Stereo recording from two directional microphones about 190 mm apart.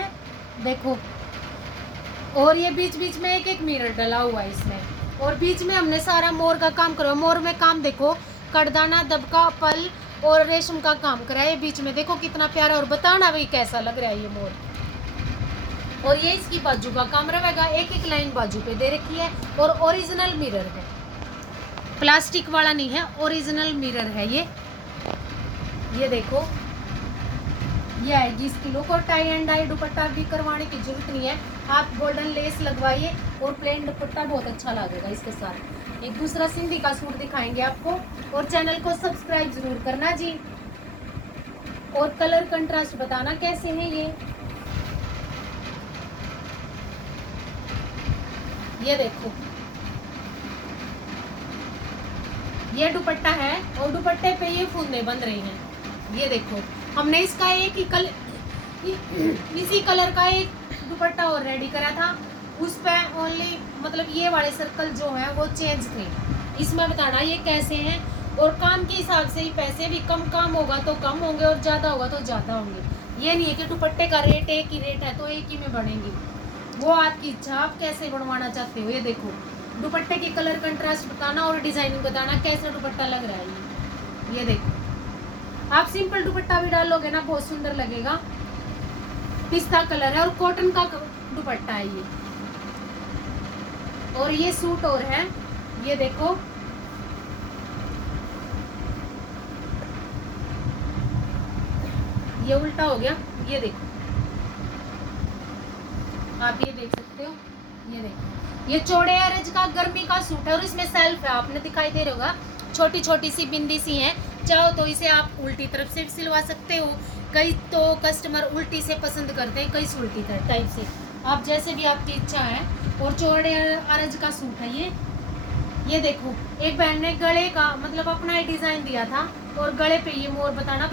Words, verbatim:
देखो, और ये बीच बीच में एक एक मिरर डला हुआ है इसमें, और बीच में हमने सारा मोर का काम करा। मोर में काम देखो, कड़दाना, दबका, पल और रेशम का काम करा है बीच में। देखो कितना प्यारा, और बताना भाई कैसा लग रहा है ये मोर। और ये इसकी बाजू का काम रहेगा, एक एक लाइन बाजू पे दे रखी है, और ओरिजिनल मिरर है, प्लास्टिक वाला नहीं है, ओरिजिनल मिरर है ये। ये देखो, ये आएगी इसकी लुक। और टाई एंड डाई दुपट्टा भी करवाने की जरूरत नहीं है, आप गोल्डन लेस लगवाइए और प्लेन दुपट्टा बहुत अच्छा लगेगा इसके साथ। एक दूसरा सिंधी का सूट दिखाएंगे आपको, और चैनल को सब्सक्राइब जरूर करना जी। और कलर कंट्रास्ट बताना कैसे है ये। ये देखो, ये दुपट्टा है, और दुपट्टे पे ये फूंदे बन रही हैं। ये देखो, हमने इसका एक ही कलर, इसी कलर का एक दुपट्टा और रेडी करा था, उस पे ओनली मतलब ये वाले सर्कल जो है वो चेंज थे। इसमें बताना ये कैसे हैं, और काम के हिसाब से ही पैसे भी, कम काम होगा तो कम होंगे और ज़्यादा होगा तो ज़्यादा होंगे। ये नहीं है कि दुपट्टे का रेट एक ही रेट है तो एक ही में बढ़ेंगी, वो आपकी इच्छा, आप कैसे बनवाना चाहते हो। ये देखो, दुपट्टे के कलर कंट्रास्ट बताना और डिजाइनिंग बताना कैसा दुपट्टा लग रहा है ये। ये देखो, आप सिंपल दुपट्टा भी डालोगे ना बहुत सुंदर लगेगा। पिस्ता कलर है और कॉटन का दुपट्टा है ये। और ये सूट और है, ये देखो, ये उल्टा हो गया। ये देखो, आप ये देख सकते हो। ये देखो, ये चौड़े अरज का गर्मी का सूट है, और इसमें सेल्फ है, आपने दिखाई दे रहा होगा, छोटी छोटी सी बिंदी सी है। चाहो तो इसे आप उल्टी तरफ से सिलवा सकते हो, कई तो कस्टमर उल्टी से पसंद करते हैं, कई उल्टी टाइप से, आप जैसे भी आपकी इच्छा है। और चौड़े अरज का सूट है ये। ये देखो, एक बहन ने गले का मतलब अपना ही डिजाइन दिया था, और गले पे ये मोर बताना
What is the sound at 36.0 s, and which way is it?
A woman's voice, 25° left (ahead or behind).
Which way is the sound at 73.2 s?
10° left (ahead or behind).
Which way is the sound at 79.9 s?
15° left (ahead or behind).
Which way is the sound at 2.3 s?
20° left (ahead or behind).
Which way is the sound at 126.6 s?
10° left (ahead or behind).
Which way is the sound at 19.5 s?
25° right (ahead or behind).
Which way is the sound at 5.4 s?
20° left (ahead or behind).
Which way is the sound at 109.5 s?
15° left (ahead or behind).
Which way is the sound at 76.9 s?
20° left (ahead or behind).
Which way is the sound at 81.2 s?
20° left (ahead or behind).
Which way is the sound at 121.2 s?
25° left (ahead or behind).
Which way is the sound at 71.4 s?
25° left (ahead or behind).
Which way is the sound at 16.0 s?
20° left (ahead or behind).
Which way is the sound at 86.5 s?
20° left (ahead or behind).